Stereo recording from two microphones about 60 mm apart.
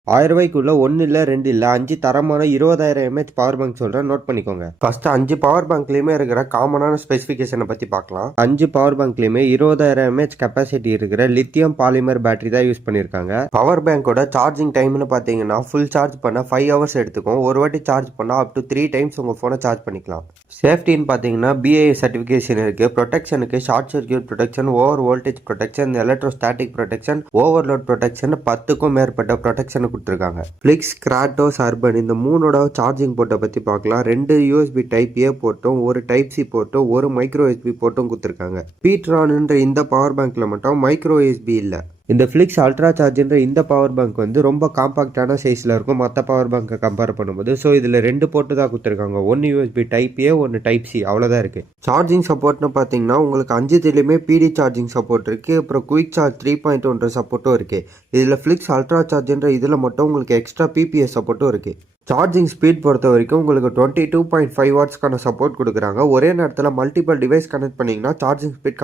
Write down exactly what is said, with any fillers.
ஆயிரம் ரூபாய்க்குள்ள ஒன்று இல்லை ரெண்டு இல்லை அஞ்சு தரமான இருபதாயிரம் எம்ஏஹெச் பவர் பேங்க் சொல்கிறேன், நோட் பண்ணிக்கோங்க. ஃபர்ஸ்ட் அஞ்சு பவர் பேங்க்லேயுமே இருக்கிற காமனான ஸ்பெசிஃபிகேஷனை பற்றி பார்க்கலாம். அஞ்சு பவர் பேங்க்லேயுமே இருபதாயிரம் எம்ஏஹெச் கெப்பாசிட்டி இருக்கிற லித்தியம் பாலிமர் பேட்டரி தான் யூஸ் பண்ணியிருக்காங்க. பவர் பேங்கோட சார்ஜிங் டைம்னு பார்த்தீங்கன்னா ஃபுல் சார்ஜ் பண்ண ஃபைவ் ஹவர்ஸ் எடுத்துக்கும். ஒரு வாட்டி சார்ஜ் பண்ணால் அப் டு த்ரீ டைம்ஸ் உங்கள் ஃபோனை சார்ஜ் பண்ணிக்கலாம். சேஃப்டின்னு பார்த்தீங்கன்னா பிஏஏ சர்டிஃபிகேஷன் இருக்குது. ப்ரொடெக்ஷனுக்கு short circuit protection, over voltage protection, electrostatic protection, overload protection, பத்துக்கும் மேற்பட்ட ப்ரொடெக்ஷன் கொடுத்துருக்காங்க. பிளிக்ஸ், கிராட்டோஸ், அர்பன் இந்த மூணோட சார்ஜிங் போர்ட்டை பற்றி பார்க்கலாம். ரெண்டு யூஎஸ்பி டைப் ஏ போர்ட்டும் ஒரு டைப் சி போர்ட்டும் ஒரு மைக்ரோ யூஎஸ்பி போர்ட்டும் கொடுத்துருக்காங்க. பீட்ரான்ன்ற இந்த பவர் பேங்க்ல மட்டும் மைக்ரோ யூஎஸ்பி இல்லை. இந்த ஃபிளிக்ஸ் அல்ட்ரா சார்ஜ்ன்ற இந்த பவர் பேங்க் வந்து ரொம்ப காம்பாக்டான சைஸில் இருக்கும் மற்ற பவர் பேங்கை கம்பேர் பண்ணும்போது. ஸோ இதில் ரெண்டு போர்ட்டு தான் கொடுத்துருக்காங்க. ஒன்று யூஎஸ்பி டைப் ஏ, ஒன்று டைப் சி, அவ்வளோதான் இருக்குது. சார்ஜிங் சப்போர்ட்னு பார்த்தீங்கன்னா உங்களுக்கு அஞ்சுத்துலேயுமே பிடி சார்ஜிங் சப்போர்ட் இருக்குது. அப்புறம் குயிக் சார்ஜ் த்ரீ பாயிண்ட் ஒன்ற சப்போர்ட்டும் இருக்குது. இதில் ஃபிளிக்ஸ் அல்ட்ரா சார்ஜ்ன்ற இதில் மட்டும் உங்களுக்கு எக்ஸ்ட்ரா பிபிஎஸ் சப்போர்ட்டும் இருக்குது. சார்ஜிங் ஸ்பீட் பொறுத்த வரைக்கும் உங்களுக்கு twenty two point five வாட்ஸ்க்கான support கொடுக்குறாங்க. ஒரே நேரத்தில் மல்டிபிள் டிவைஸ் கனெக்ட் பண்ணிங்கன்னா சார்ஜிங் ஸ்பீட்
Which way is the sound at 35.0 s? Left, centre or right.
Right.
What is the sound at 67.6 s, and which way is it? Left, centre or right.
Speech, right.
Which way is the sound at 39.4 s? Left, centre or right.
Right.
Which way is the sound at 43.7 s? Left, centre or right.
Right.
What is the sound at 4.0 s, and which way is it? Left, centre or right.
Speech, right.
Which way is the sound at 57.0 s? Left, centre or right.
Right.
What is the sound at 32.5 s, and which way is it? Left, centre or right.
Speech, right.